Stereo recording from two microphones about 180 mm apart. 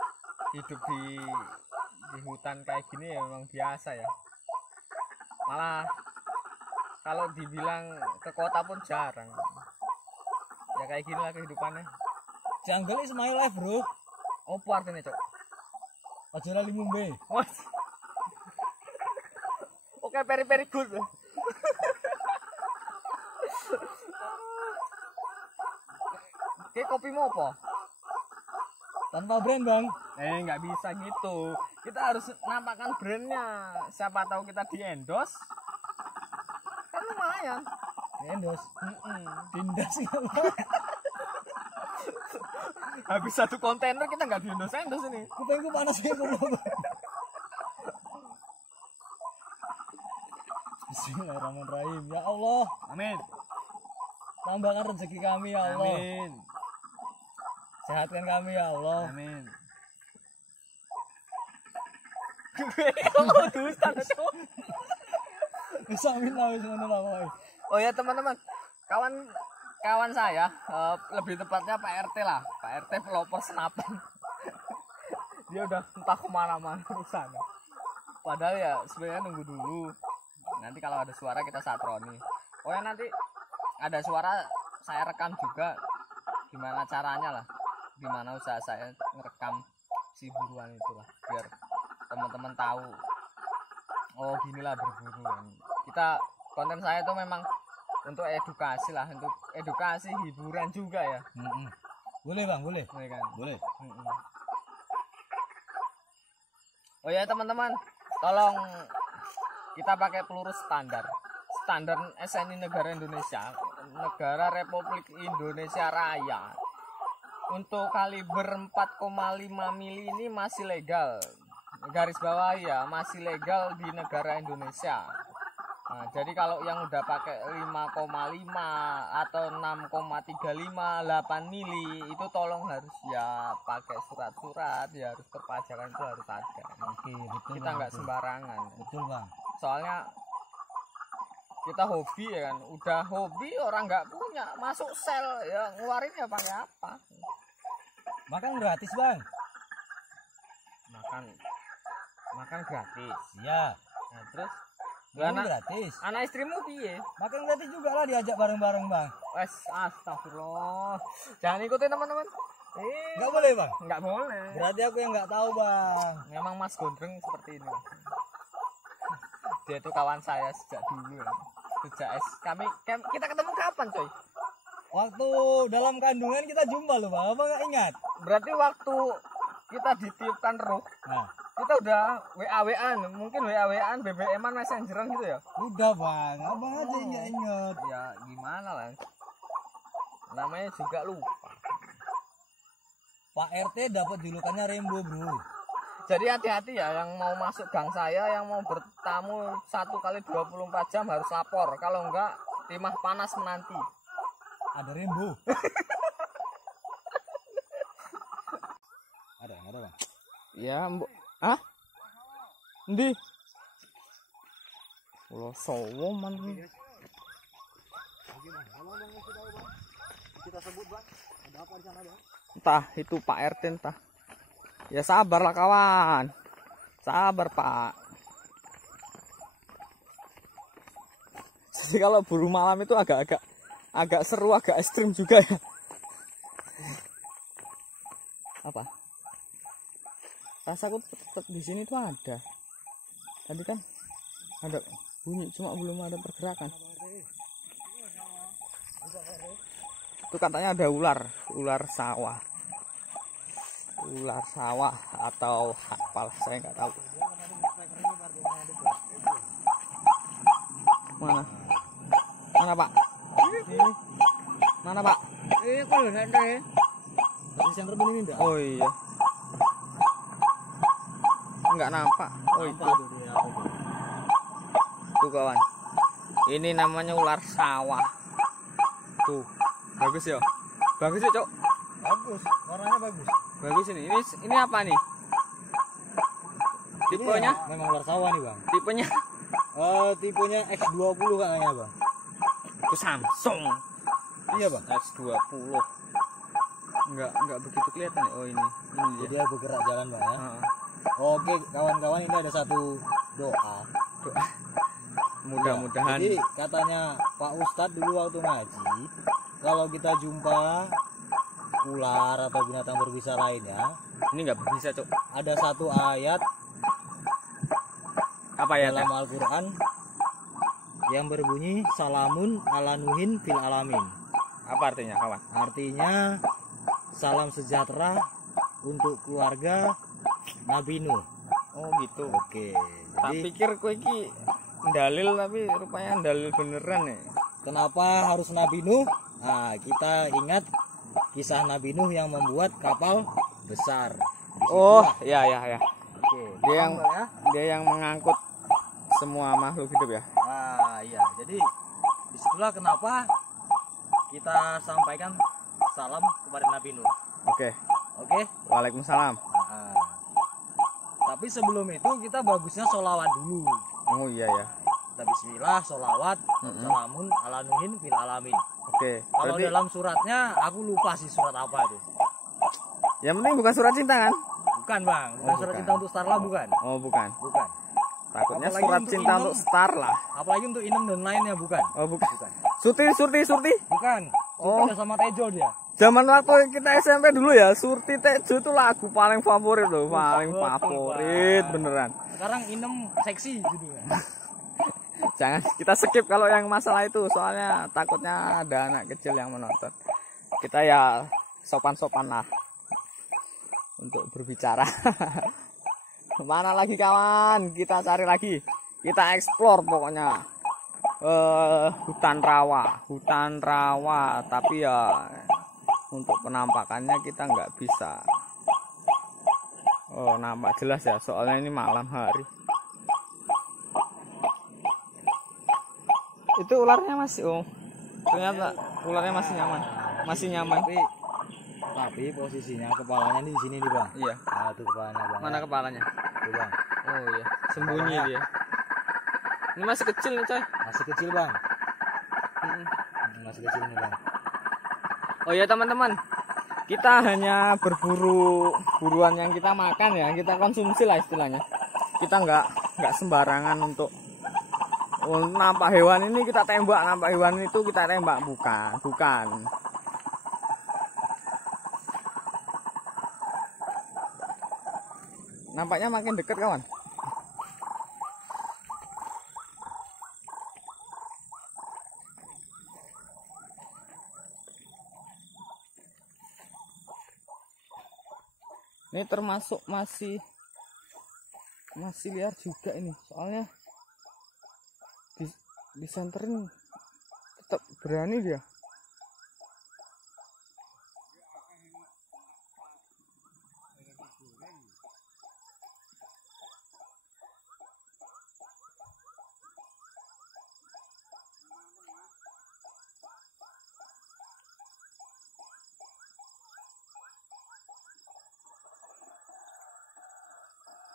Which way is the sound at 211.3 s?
20° left (ahead or behind).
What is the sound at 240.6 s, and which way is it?
Speech, 30° left (ahead or behind).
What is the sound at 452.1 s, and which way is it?
A man's voice, 25° left (ahead or behind).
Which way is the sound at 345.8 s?
35° left (ahead or behind).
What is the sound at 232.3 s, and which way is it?
Speech, 25° left (ahead or behind).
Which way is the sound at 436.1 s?
10° left (ahead or behind).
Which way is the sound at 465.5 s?
20° left (ahead or behind).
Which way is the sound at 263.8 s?
45° left (ahead or behind).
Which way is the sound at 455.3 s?
15° left (ahead or behind).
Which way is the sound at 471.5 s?
10° left (ahead or behind).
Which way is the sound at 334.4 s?
30° left (ahead or behind).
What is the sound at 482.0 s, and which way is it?
Speech, 35° left (ahead or behind).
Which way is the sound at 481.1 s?
50° left (ahead or behind).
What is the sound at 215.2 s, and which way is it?
Speech, 20° left (ahead or behind).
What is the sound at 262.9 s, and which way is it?
Wild animals, 45° left (ahead or behind).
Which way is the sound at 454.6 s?
30° left (ahead or behind).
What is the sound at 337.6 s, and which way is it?
Speech, 35° left (ahead or behind).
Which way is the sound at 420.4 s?
15° left (ahead or behind).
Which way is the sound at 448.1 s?
15° left (ahead or behind).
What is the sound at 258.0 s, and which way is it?
Cricket, 30° left (ahead or behind).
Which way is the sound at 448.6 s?
40° left (ahead or behind).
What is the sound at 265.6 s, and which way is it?
Speech, 65° left (ahead or behind).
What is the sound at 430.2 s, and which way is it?
Fowl, centre (ahead or behind).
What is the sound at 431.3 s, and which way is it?
Turkey, 45° left (ahead or behind).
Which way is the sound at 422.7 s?
25° left (ahead or behind).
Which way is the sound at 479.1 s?
25° left (ahead or behind).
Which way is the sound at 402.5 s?
55° right (ahead or behind).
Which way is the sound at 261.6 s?
50° left (ahead or behind).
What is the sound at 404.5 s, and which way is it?
Speech, 15° left (ahead or behind).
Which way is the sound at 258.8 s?
5° left (ahead or behind).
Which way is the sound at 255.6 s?
20° left (ahead or behind).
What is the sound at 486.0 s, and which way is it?
Speech, 25° left (ahead or behind).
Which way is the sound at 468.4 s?
25° left (ahead or behind).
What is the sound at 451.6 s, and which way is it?
Chicken, 45° left (ahead or behind).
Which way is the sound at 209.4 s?
45° left (ahead or behind).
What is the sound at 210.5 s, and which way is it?
Speech, 25° left (ahead or behind).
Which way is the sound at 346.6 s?
20° left (ahead or behind).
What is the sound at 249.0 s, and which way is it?
Cricket, 15° left (ahead or behind).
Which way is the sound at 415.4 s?
35° left (ahead or behind).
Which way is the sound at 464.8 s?
20° left (ahead or behind).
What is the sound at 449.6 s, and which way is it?
Speech, 35° left (ahead or behind).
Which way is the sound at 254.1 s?
15° left (ahead or behind).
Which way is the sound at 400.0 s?
45° right (ahead or behind).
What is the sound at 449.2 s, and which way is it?
Speech, 20° left (ahead or behind).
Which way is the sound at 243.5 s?
25° left (ahead or behind).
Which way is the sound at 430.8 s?
55° left (ahead or behind).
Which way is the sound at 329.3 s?
45° left (ahead or behind).